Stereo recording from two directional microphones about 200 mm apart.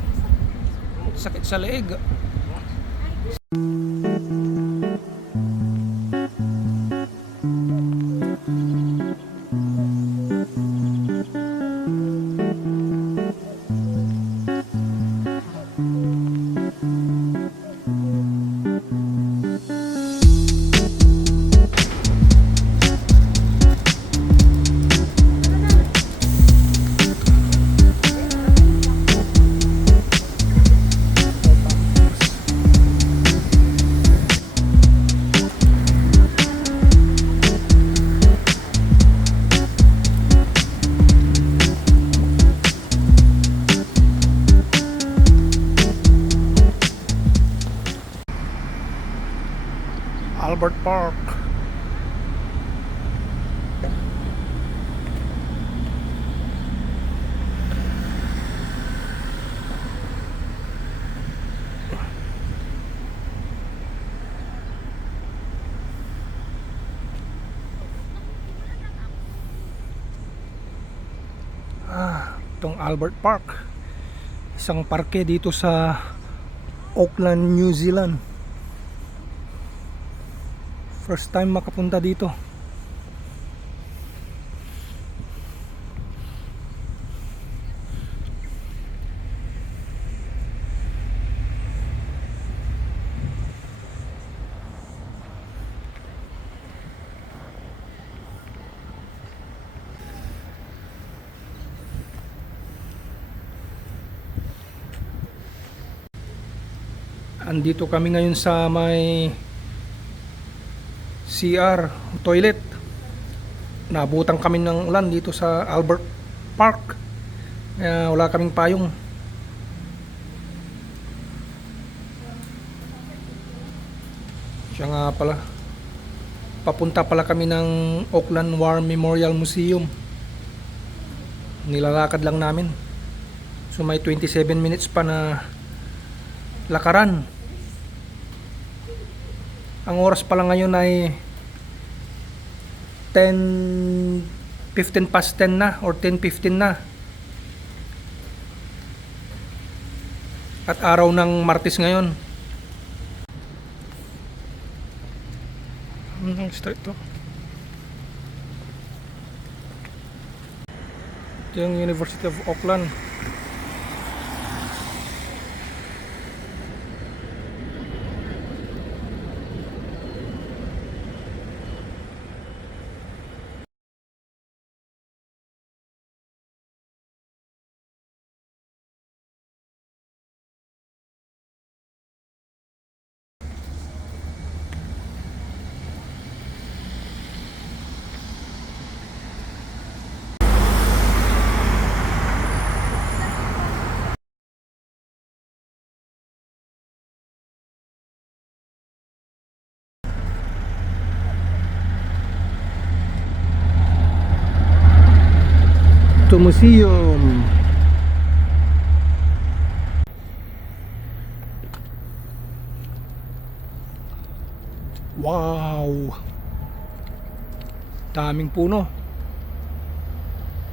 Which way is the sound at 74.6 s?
10° right (ahead or behind).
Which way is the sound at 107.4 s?
5° right (ahead or behind).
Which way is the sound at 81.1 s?
15° right (ahead or behind).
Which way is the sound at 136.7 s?
5° right (ahead or behind).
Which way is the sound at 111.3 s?
5° right (ahead or behind).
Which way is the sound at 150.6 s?
5° right (ahead or behind).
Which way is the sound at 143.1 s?
20° right (ahead or behind).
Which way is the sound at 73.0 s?
5° left (ahead or behind).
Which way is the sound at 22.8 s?
Centre (ahead or behind).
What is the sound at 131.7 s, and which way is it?
Speech, centre (ahead or behind).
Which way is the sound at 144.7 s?
5° right (ahead or behind).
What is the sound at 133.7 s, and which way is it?
Speech, 5° right (ahead or behind).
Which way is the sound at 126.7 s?
Centre (ahead or behind).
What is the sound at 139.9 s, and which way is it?
Speech, 5° right (ahead or behind).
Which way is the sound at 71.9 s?
15° right (ahead or behind).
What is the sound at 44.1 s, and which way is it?
Music, centre (ahead or behind).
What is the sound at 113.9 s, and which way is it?
Speech, 5° right (ahead or behind).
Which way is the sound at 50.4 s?
Centre (ahead or behind).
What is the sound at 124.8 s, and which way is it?
Speech, centre (ahead or behind).